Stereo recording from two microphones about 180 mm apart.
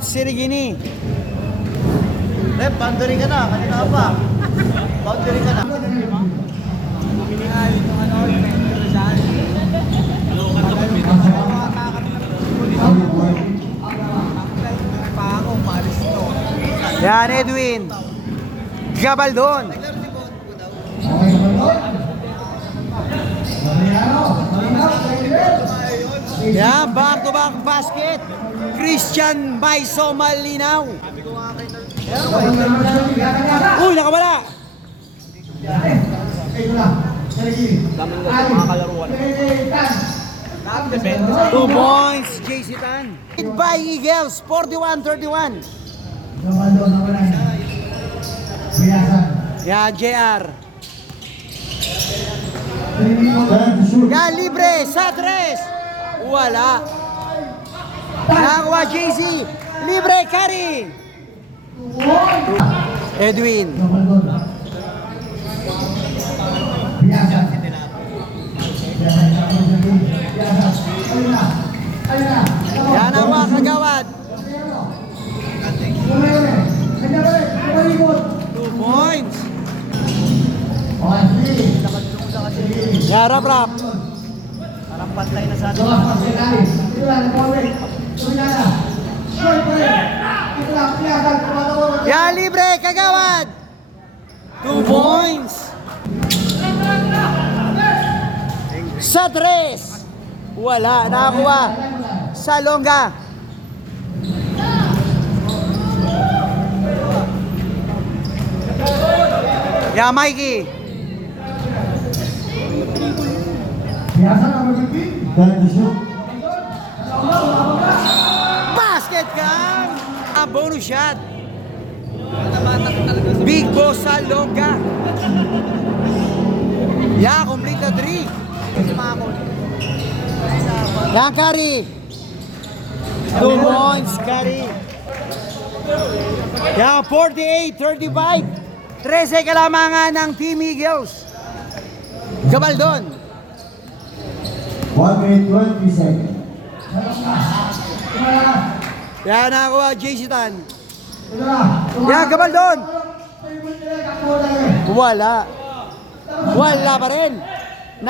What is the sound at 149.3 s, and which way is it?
A man's voice, 40° right (ahead or behind).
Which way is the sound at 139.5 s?
5° right (ahead or behind).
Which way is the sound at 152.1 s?
15° left (ahead or behind).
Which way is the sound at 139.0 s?
10° left (ahead or behind).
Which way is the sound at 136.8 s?
45° left (ahead or behind).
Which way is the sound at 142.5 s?
30° right (ahead or behind).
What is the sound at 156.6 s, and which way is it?
A man's voice, 25° left (ahead or behind).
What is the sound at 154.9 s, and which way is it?
A man's voice, 25° left (ahead or behind).